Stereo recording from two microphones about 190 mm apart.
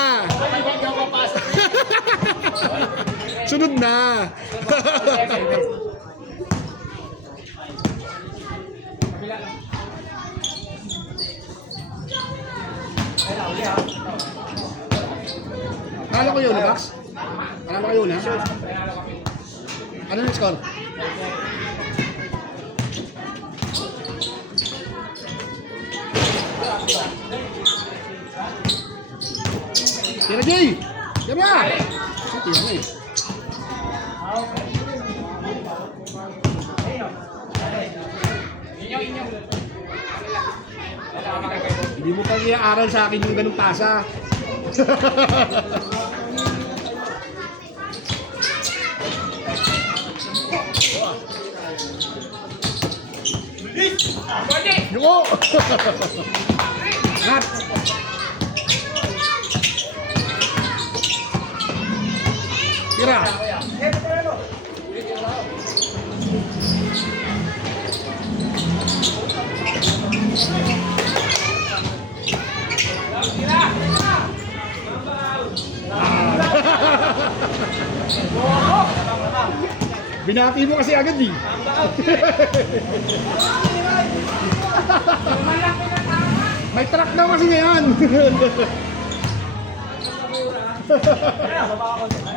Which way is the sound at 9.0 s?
40° left (ahead or behind).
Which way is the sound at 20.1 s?
60° left (ahead or behind).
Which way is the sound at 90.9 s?
60° left (ahead or behind).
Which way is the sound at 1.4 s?
65° left (ahead or behind).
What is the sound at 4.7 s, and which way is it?
Speech, 65° left (ahead or behind).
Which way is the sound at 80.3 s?
60° left (ahead or behind).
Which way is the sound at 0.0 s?
65° left (ahead or behind).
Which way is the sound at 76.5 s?
65° left (ahead or behind).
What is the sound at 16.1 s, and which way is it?
Speech, 60° left (ahead or behind).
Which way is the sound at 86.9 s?
65° left (ahead or behind).